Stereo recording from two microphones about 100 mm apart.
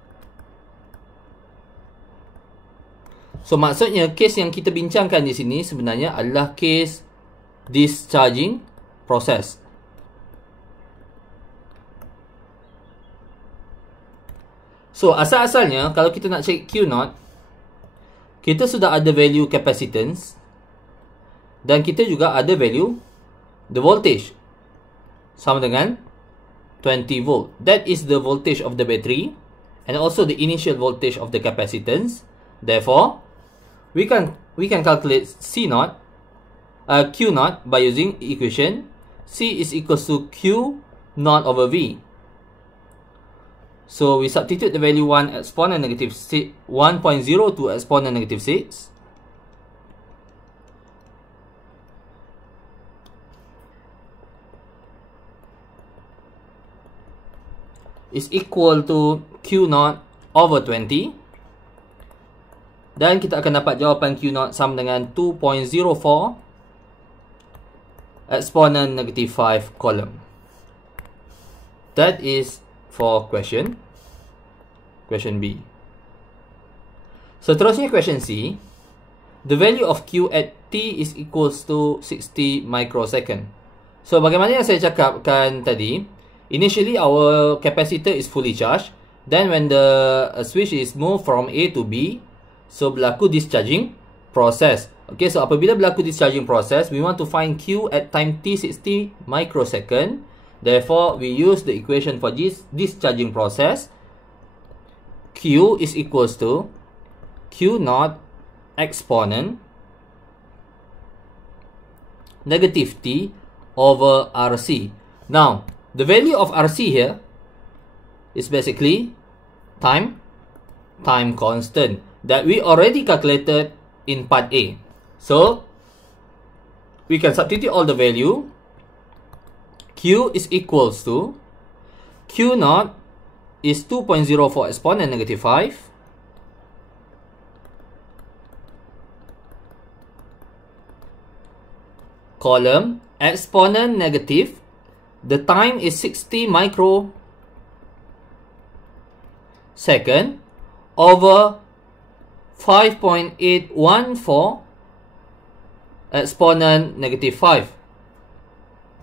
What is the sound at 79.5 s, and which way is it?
Speech, 45° left (ahead or behind).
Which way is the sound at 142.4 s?
65° left (ahead or behind).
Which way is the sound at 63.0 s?
45° left (ahead or behind).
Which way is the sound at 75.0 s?
50° left (ahead or behind).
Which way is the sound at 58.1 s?
35° left (ahead or behind).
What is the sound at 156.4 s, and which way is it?
Speech, 70° left (ahead or behind).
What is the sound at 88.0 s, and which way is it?
Speech, 45° left (ahead or behind).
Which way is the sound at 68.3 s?
45° left (ahead or behind).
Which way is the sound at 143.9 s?
65° left (ahead or behind).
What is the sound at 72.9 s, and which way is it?
Speech, 40° left (ahead or behind).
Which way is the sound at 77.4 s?
40° left (ahead or behind).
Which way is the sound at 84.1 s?
55° left (ahead or behind).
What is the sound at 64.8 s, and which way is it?
Speech, 50° left (ahead or behind).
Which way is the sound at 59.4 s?
50° left (ahead or behind).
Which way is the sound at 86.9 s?
55° left (ahead or behind).